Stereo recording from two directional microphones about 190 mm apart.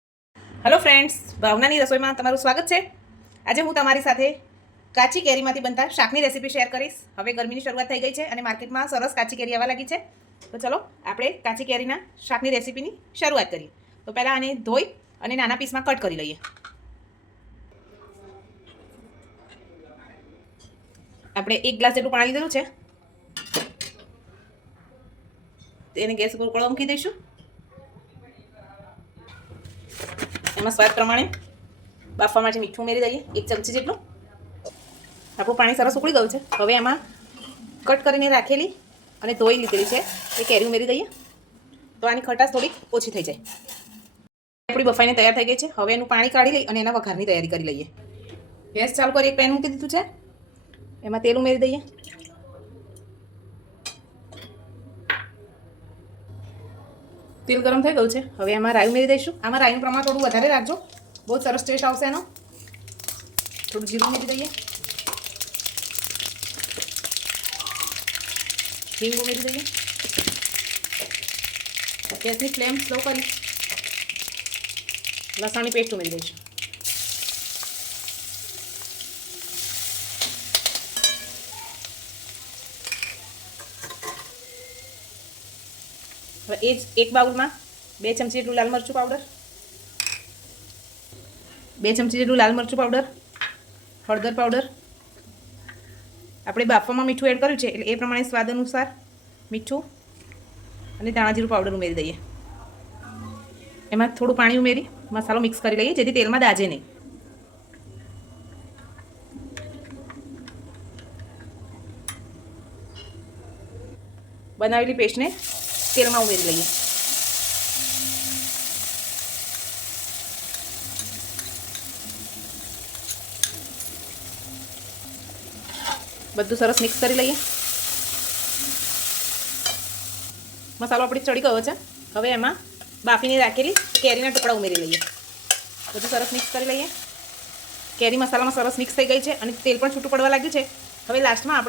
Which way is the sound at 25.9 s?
45° right (ahead or behind).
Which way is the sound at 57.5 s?
15° right (ahead or behind).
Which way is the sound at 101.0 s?
5° left (ahead or behind).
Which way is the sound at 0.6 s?
10° left (ahead or behind).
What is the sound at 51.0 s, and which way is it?
A woman's voice, 5° right (ahead or behind).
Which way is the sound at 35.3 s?
15° right (ahead or behind).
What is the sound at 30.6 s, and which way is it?
A woman's voice, 25° right (ahead or behind).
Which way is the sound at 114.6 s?
Centre (ahead or behind).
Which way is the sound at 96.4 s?
Centre (ahead or behind).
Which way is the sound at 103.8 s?
Centre (ahead or behind).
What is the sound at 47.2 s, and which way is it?
A woman's voice, 20° right (ahead or behind).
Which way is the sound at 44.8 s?
15° right (ahead or behind).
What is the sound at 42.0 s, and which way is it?
A woman's voice, 10° right (ahead or behind).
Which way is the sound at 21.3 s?
10° left (ahead or behind).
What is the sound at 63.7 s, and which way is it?
Speech, 10° right (ahead or behind).